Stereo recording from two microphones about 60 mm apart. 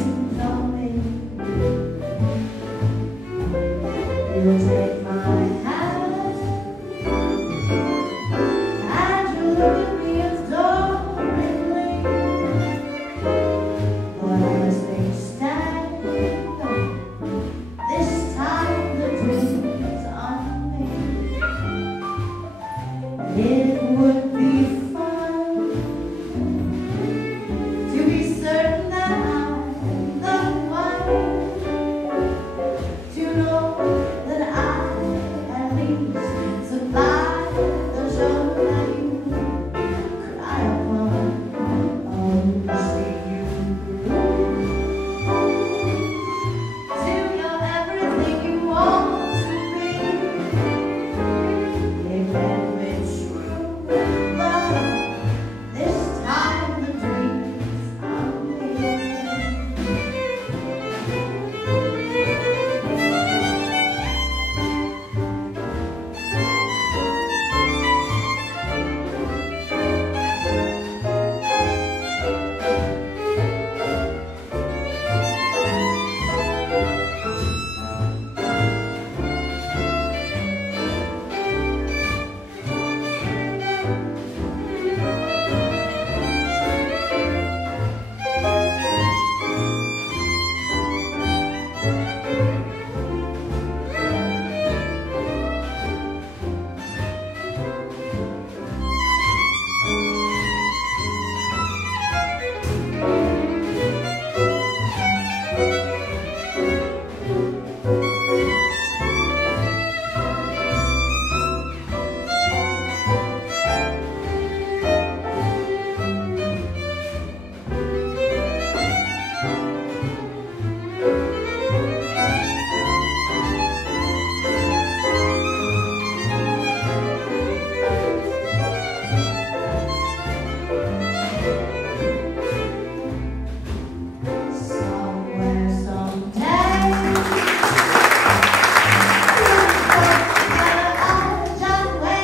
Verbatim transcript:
You take my hand and you look at me adoringly, but as they stand, this time the dream's on me. It would be fun to be certain that I'm the one, to know that I at least survive the show that you cry upon. Oh, see you till you're everything you want to be. It can be true, but this time the dream's on me.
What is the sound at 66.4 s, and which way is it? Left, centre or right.
Music, centre.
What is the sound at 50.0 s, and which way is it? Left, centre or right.
Music, centre.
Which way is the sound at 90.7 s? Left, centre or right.
Centre.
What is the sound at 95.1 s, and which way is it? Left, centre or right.
Music, centre.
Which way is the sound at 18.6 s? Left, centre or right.
Centre.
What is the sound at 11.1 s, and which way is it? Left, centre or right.
Music, centre.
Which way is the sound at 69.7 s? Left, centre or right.
Centre.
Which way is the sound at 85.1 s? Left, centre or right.
Right.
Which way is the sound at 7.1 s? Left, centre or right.
Centre.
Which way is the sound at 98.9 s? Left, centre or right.
Centre.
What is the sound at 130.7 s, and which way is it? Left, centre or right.
Music, right.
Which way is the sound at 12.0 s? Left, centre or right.
Right.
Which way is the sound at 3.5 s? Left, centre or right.
Centre.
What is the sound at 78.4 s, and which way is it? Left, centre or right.
Music, centre.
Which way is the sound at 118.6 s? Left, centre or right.
Centre.